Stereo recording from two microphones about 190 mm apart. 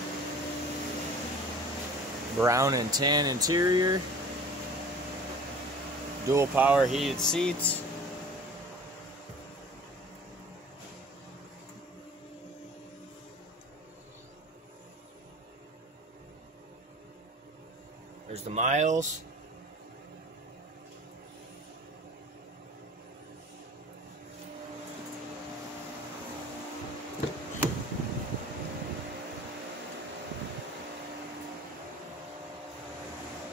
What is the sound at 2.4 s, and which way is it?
Speech, 15° right (ahead or behind).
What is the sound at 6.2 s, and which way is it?
Speech, 15° right (ahead or behind).